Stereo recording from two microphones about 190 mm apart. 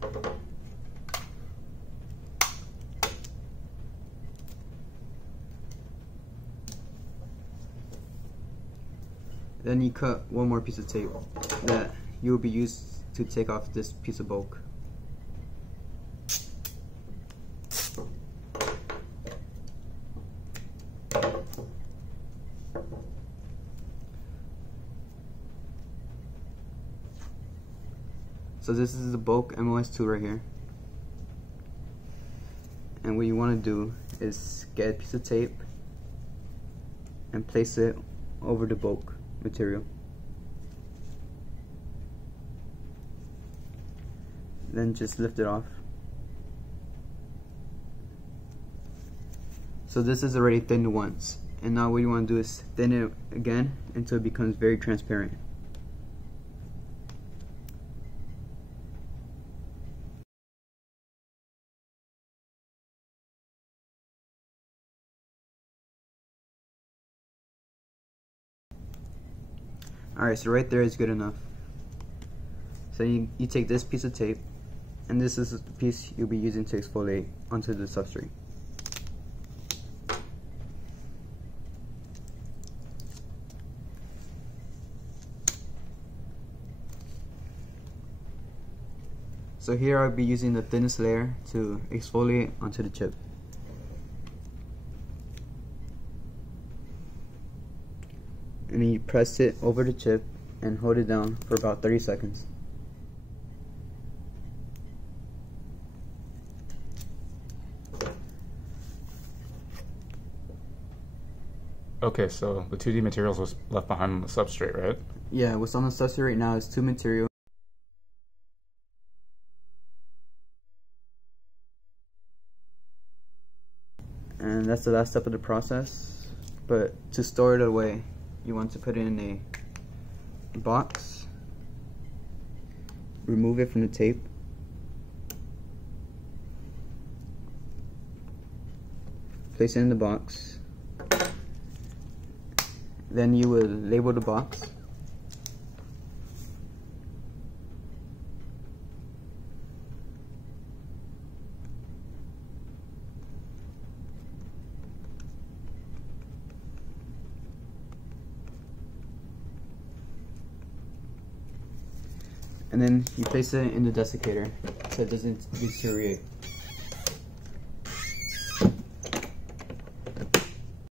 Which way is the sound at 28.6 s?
Centre (ahead or behind).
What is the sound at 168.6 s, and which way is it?
Typing, centre (ahead or behind).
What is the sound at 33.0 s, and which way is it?
Speech, 5° left (ahead or behind).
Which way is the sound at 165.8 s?
45° right (ahead or behind).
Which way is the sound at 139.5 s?
Centre (ahead or behind).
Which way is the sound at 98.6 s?
Centre (ahead or behind).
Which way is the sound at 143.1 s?
5° right (ahead or behind).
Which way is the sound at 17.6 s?
Centre (ahead or behind).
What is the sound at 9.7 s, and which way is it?
Speech, centre (ahead or behind).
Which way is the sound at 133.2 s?
Centre (ahead or behind).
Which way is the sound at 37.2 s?
5° left (ahead or behind).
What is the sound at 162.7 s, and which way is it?
Speech, centre (ahead or behind).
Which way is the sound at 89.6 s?
Centre (ahead or behind).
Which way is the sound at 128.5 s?
Centre (ahead or behind).